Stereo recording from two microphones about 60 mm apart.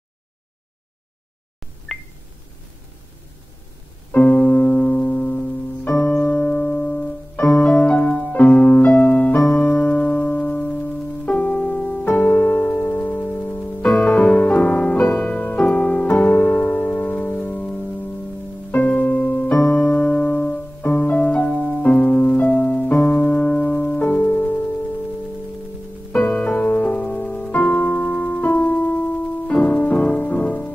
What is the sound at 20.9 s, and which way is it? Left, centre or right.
Music, left.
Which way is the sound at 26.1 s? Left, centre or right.
Centre.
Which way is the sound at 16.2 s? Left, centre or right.
Left.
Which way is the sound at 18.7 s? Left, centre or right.
Left.